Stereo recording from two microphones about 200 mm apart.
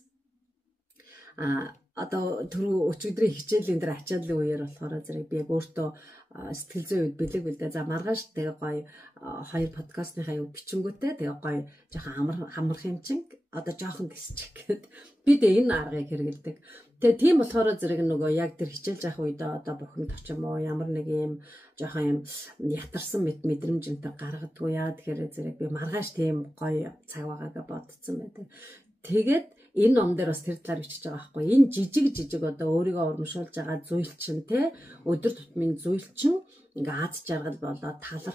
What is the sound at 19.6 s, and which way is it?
Speech, 10° right (ahead or behind).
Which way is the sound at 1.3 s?
15° right (ahead or behind).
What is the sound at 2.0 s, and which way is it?
Speech, 15° right (ahead or behind).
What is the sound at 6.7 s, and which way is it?
Speech, 10° right (ahead or behind).